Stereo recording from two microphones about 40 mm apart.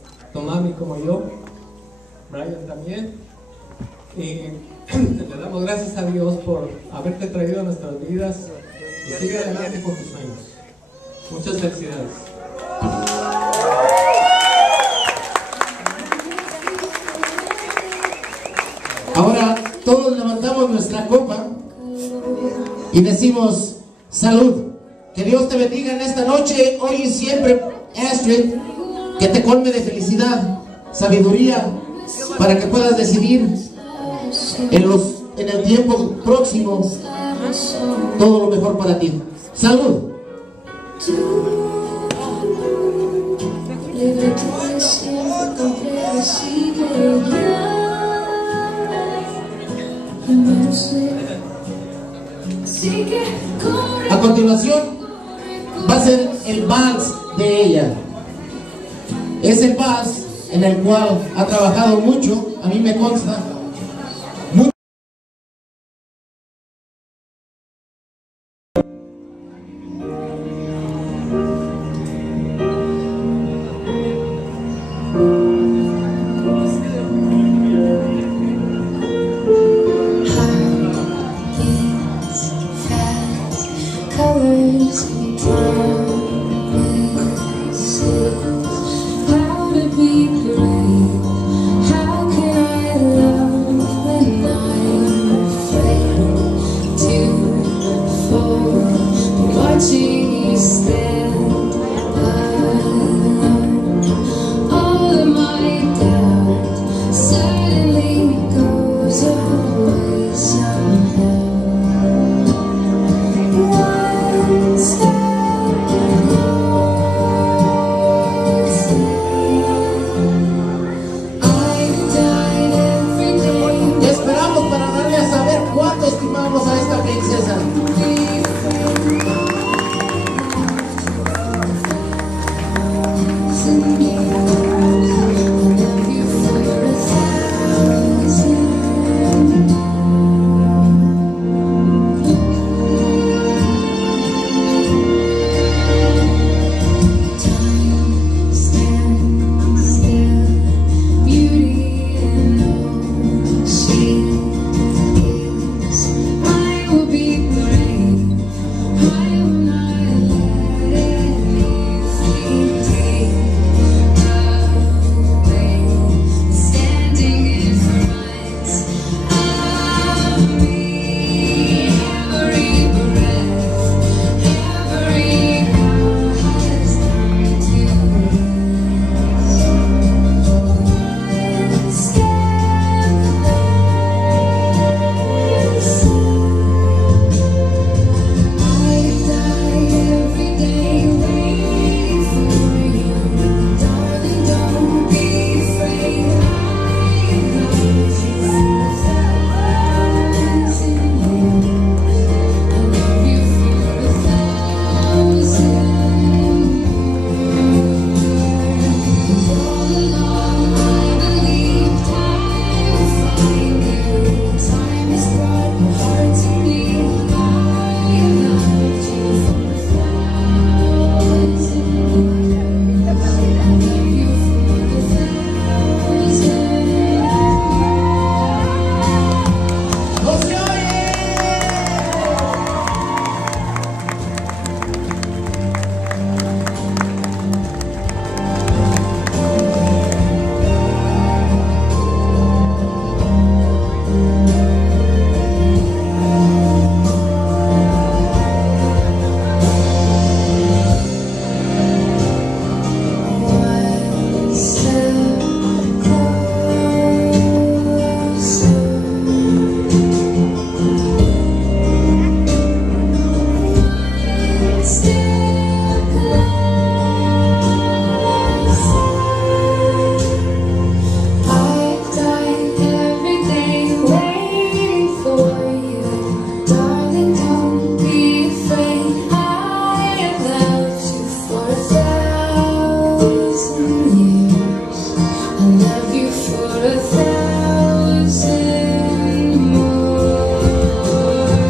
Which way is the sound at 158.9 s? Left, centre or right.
Right.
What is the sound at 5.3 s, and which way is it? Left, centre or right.
A man's voice, centre.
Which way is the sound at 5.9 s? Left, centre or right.
Right.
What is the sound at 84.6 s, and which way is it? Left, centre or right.
Music, centre.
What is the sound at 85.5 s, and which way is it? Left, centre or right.
Music, centre.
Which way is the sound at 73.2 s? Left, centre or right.
Centre.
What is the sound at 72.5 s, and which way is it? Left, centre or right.
Music, centre.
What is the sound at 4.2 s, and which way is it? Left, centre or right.
Speech, centre.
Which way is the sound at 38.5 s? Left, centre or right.
Right.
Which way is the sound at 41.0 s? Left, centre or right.
Right.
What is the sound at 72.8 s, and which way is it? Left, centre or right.
Music, centre.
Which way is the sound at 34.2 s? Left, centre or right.
Centre.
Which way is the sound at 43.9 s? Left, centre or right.
Centre.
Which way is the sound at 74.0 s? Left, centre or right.
Centre.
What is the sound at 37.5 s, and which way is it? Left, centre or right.
Music, right.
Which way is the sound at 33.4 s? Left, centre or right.
Centre.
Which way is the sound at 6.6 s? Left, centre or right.
Centre.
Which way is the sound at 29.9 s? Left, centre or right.
Centre.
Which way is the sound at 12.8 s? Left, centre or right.
Right.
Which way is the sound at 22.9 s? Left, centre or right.
Right.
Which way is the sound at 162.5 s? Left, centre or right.
Centre.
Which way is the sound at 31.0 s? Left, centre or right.
Left.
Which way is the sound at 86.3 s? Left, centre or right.
Centre.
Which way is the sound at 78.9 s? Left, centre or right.
Right.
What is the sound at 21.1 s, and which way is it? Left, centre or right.
A woman's voice, right.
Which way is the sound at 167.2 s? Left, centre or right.
Centre.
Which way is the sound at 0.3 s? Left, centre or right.
Right.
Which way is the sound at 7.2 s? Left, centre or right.
Right.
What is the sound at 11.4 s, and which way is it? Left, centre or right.
Speech, right.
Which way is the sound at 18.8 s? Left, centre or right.
Right.